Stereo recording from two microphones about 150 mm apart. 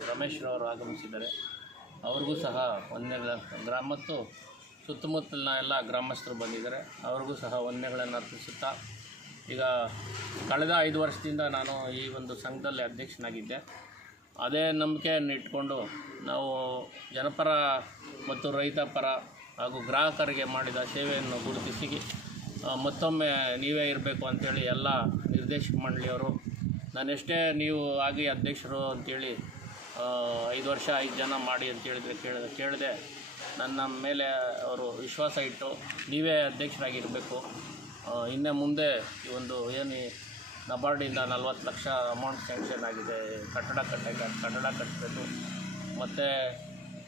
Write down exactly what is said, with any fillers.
ರಮೇಶ್ ಅವರು ಆಗಮಿಸಿದ್ದಾರೆ. ಅವ್ರಿಗೂ ಸಹ ವಂದನೆಗಳ ಗ್ರಾಮ ಮತ್ತು ಸುತ್ತಮುತ್ತಲಿನ ಎಲ್ಲ ಗ್ರಾಮಸ್ಥರು ಬಂದಿದ್ದಾರೆ. ಅವ್ರಿಗೂ ಸಹ ವಂದನೆಗಳನ್ನು ಅರ್ಪಿಸುತ್ತಾ, ಈಗ ಕಳೆದ ಐದು ವರ್ಷದಿಂದ ನಾನು ಈ ಒಂದು ಸಂಘದಲ್ಲಿ ಅಧ್ಯಕ್ಷನಾಗಿದ್ದೆ. ಅದೇ ನಂಬಿಕೆಯನ್ನು ಇಟ್ಕೊಂಡು ನಾವು ಜನಪರ ಮತ್ತು ರೈತ ಪರ ಹಾಗೂ ಗ್ರಾಹಕರಿಗೆ ಮಾಡಿದ ಸೇವೆಯನ್ನು ಗುರುತಿಸಿ ಮತ್ತೊಮ್ಮೆ ನೀವೇ ಇರಬೇಕು ಅಂಥೇಳಿ ಎಲ್ಲ ನಿರ್ದೇಶಕ ಮಂಡಳಿಯವರು ನಾನೆಷ್ಟೇ ನೀವು ಆಗಿ ಅಧ್ಯಕ್ಷರು ಅಂಥೇಳಿ ಐದು ವರ್ಷ ಐದು ಜನ ಮಾಡಿ ಅಂತೇಳಿದರೆ ಕೇಳಿದೆ ಕೇಳಿದೆ ನನ್ನ ಮೇಲೆ ಅವರು ವಿಶ್ವಾಸ ಇಟ್ಟು ನೀವೇ ಅಧ್ಯಕ್ಷರಾಗಿರಬೇಕು, ಇನ್ನು ಮುಂದೆ ಈ ಒಂದು ಏನು ನಬಾರ್ಡಿಂದ ನಲ್ವತ್ತು ಲಕ್ಷ ಅಮೌಂಟ್ ಸ್ಯಾಂಕ್ಷನ್ ಆಗಿದೆ, ಕಟ್ಟಡ ಕಟ್ಟಕ್ಕೆ ಕಟ್ಟಡ ಕಟ್ಟಬೇಕು, ಮತ್ತು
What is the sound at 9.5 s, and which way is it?
A man's voice, 40° right (ahead or behind).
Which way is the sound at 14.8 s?
40° right (ahead or behind).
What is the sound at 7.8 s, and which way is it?
Speech, 25° right (ahead or behind).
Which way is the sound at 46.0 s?
35° right (ahead or behind).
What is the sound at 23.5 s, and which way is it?
Speech, 45° right (ahead or behind).